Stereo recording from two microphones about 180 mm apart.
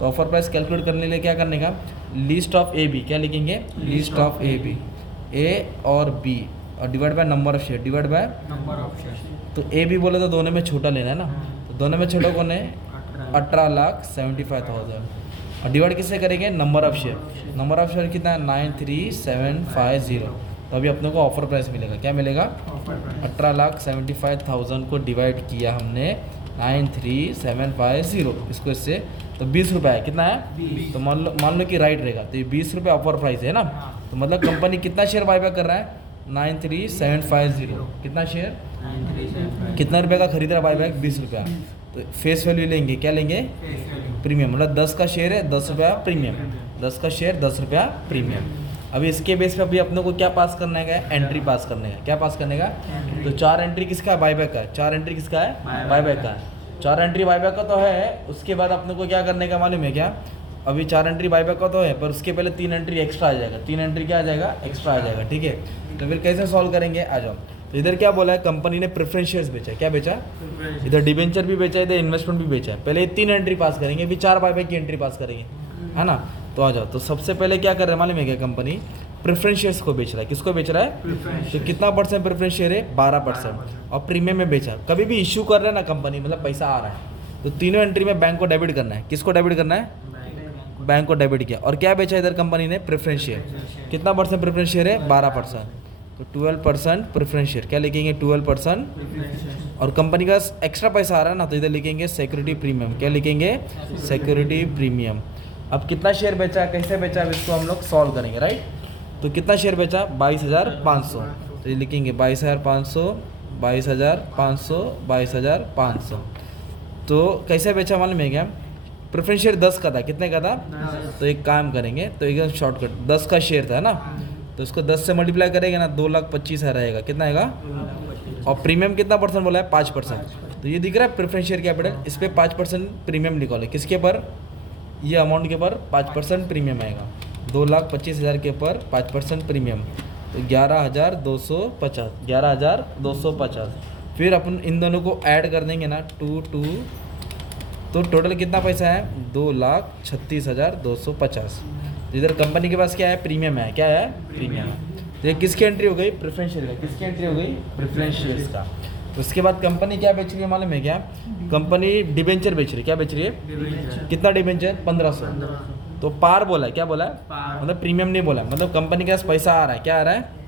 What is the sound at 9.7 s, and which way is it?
A man's voice, 55° right (ahead or behind).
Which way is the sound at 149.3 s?
60° right (ahead or behind).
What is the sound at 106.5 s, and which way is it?
Speech, 15° right (ahead or behind).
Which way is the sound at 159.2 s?
45° right (ahead or behind).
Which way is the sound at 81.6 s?
50° right (ahead or behind).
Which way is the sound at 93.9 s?
40° right (ahead or behind).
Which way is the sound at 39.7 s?
55° right (ahead or behind).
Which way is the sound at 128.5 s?
55° right (ahead or behind).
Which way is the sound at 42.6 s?
55° right (ahead or behind).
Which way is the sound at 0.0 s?
60° right (ahead or behind).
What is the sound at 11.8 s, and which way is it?
A man's voice, 55° right (ahead or behind).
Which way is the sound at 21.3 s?
60° right (ahead or behind).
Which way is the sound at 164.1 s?
40° right (ahead or behind).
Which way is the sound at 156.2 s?
30° right (ahead or behind).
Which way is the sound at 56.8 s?
30° right (ahead or behind).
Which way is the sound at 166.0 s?
40° right (ahead or behind).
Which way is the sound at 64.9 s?
40° right (ahead or behind).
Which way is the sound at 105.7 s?
30° right (ahead or behind).